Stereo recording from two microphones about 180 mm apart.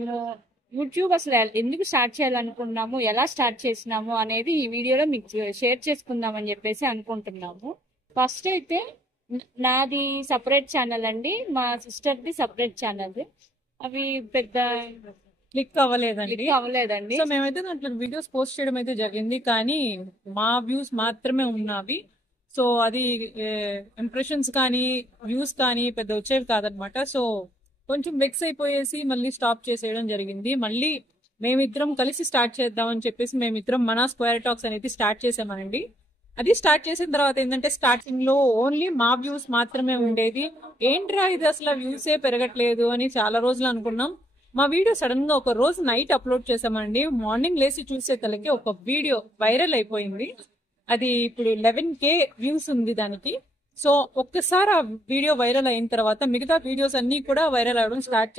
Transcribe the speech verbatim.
YouTube అసలు ఎందుకు start చేయాలనుకున్నాము, ఎలా స్టార్ట్ చేసినాము అనేది ఈ వీడియోలో మీకు షేర్ చేసుకుందామని చెప్పేసి అనుకుంటున్నాము. ఫస్ట్ అయితే నాది సపరేట్ ఛానల్ అండి, మా సిస్టర్ది సపరేట్ ఛానల్. అవి పెద్ద క్లిక్ అవ్వలేదండి అవ్వలేదండి సో మేమైతే దాంట్లో వీడియోస్ పోస్ట్ చేయడం అయితే జరిగింది, కానీ మా వ్యూస్ మాత్రమే ఉన్నవి. సో అది ఇంప్రెషన్స్ కానీ వ్యూస్ కానీ పెద్ద వచ్చేవి కాదనమాట. సో కొంచెం వెక్స్ అయిపోయేసి మళ్ళీ స్టాప్ చేసేయడం జరిగింది. మళ్ళీ మేమిద్దరం కలిసి స్టార్ట్ చేద్దామని చెప్పేసి మేమిద్దరం మన స్క్వేర్ టాక్స్ అనేది స్టార్ట్ చేసామనండి. అది స్టార్ట్ చేసిన తర్వాత ఏంటంటే స్టార్టింగ్ లో ఓన్లీ మా వ్యూస్ మాత్రమే ఉండేది. ఏంట్రా ఇది అసలు వ్యూసే పెరగట్లేదు అని చాలా రోజులు అనుకున్నాం. మా వీడియో సడన్ గా ఒక రోజు నైట్ అప్లోడ్ చేసామండి. మార్నింగ్ లేసి చూసే తలకి ఒక వీడియో వైరల్ అయిపోయింది. అది ఇప్పుడు లెవెన్ కే వ్యూస్ ఉంది దానికి. సో ఒక్కసారి ఆ వీడియో వైరల్ అయిన తర్వాత మిగతా వీడియోస్ అన్ని కూడా వైరల్ అవడం స్టార్ట్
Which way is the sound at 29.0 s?
10° left (ahead or behind).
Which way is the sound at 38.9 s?
10° left (ahead or behind).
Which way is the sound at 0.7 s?
15° right (ahead or behind).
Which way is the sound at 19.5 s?
10° left (ahead or behind).